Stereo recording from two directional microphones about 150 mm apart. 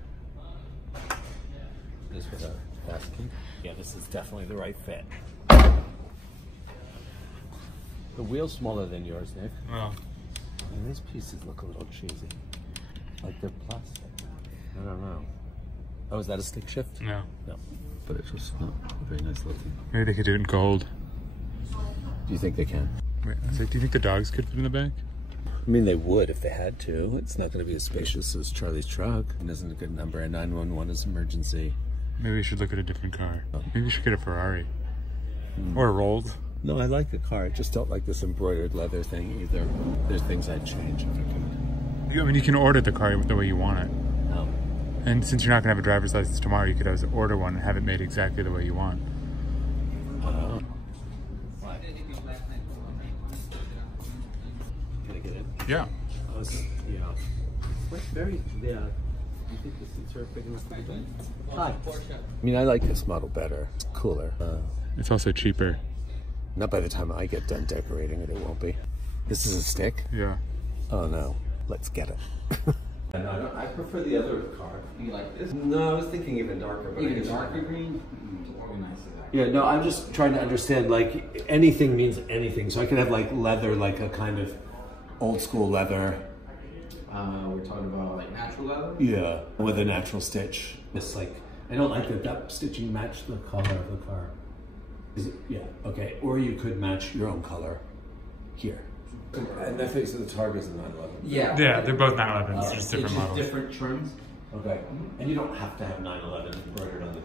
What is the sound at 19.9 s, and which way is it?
Speech, 20° right (ahead or behind).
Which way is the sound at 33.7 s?
30° right (ahead or behind).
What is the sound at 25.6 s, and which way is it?
Speech, 35° left (ahead or behind).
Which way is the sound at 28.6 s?
20° right (ahead or behind).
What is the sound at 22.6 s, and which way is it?
Speech, 25° right (ahead or behind).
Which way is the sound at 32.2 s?
25° right (ahead or behind).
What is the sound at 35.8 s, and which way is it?
Speech, 15° right (ahead or behind).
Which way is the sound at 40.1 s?
15° right (ahead or behind).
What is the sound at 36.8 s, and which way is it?
Speech, 90° right.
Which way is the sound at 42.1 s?
30° right (ahead or behind).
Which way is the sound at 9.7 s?
5° right (ahead or behind).